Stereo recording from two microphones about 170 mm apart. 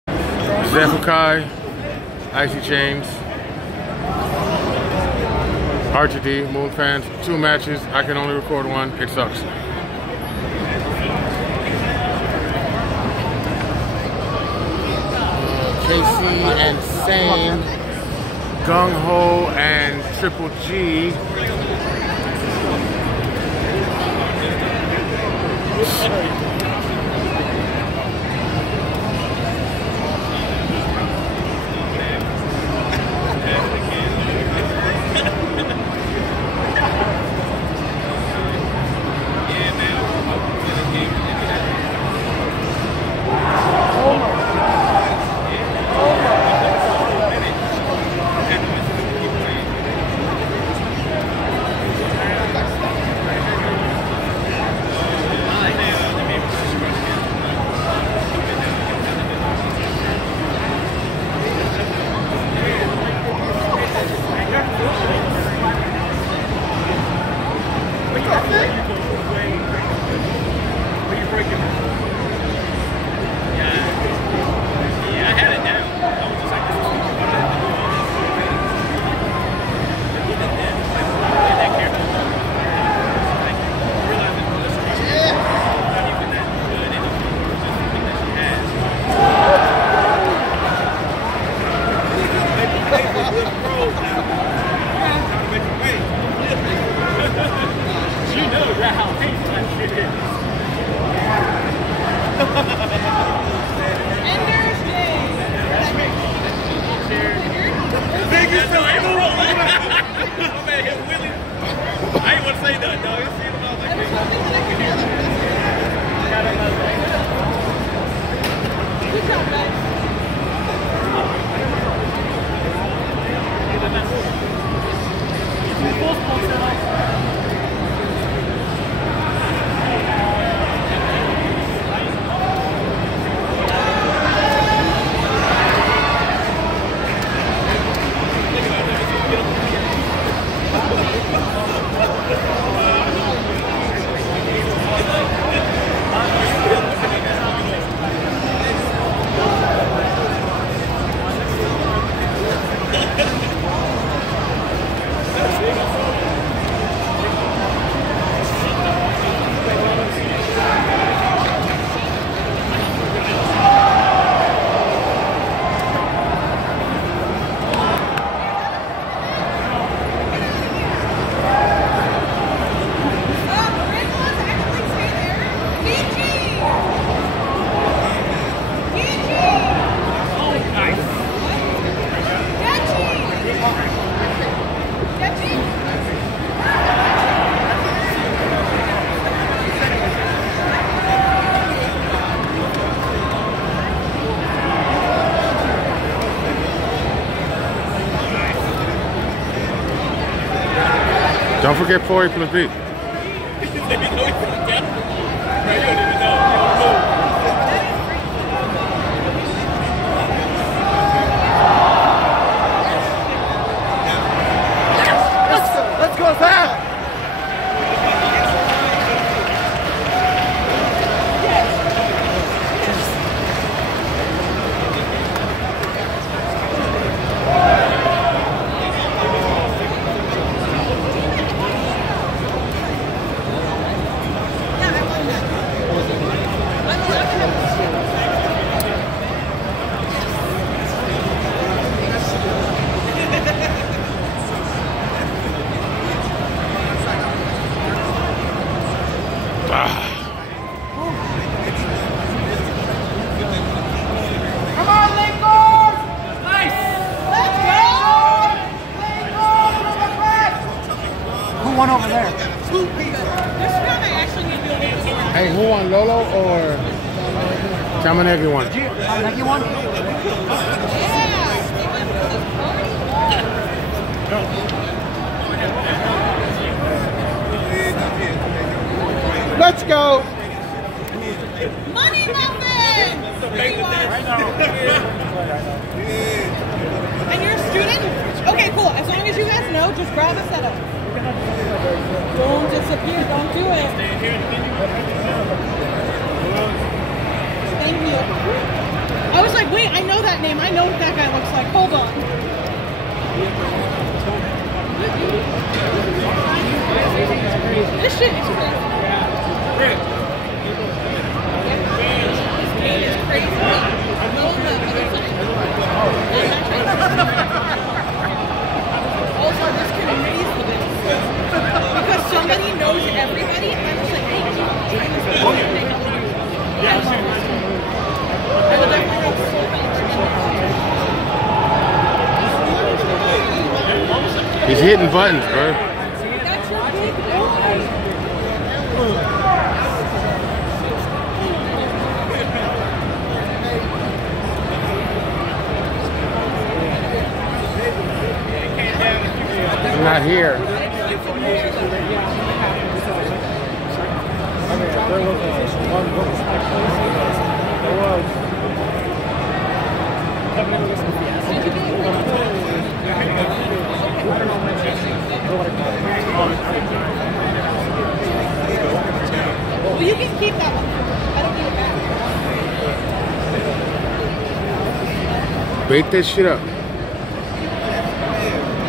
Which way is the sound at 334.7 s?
5° left (ahead or behind).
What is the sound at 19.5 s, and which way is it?
Speech, 10° right (ahead or behind).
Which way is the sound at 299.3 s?
60° left (ahead or behind).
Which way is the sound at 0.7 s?
5° right (ahead or behind).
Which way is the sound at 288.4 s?
50° left (ahead or behind).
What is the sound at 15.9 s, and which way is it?
Speech, 30° right (ahead or behind).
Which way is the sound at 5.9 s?
5° left (ahead or behind).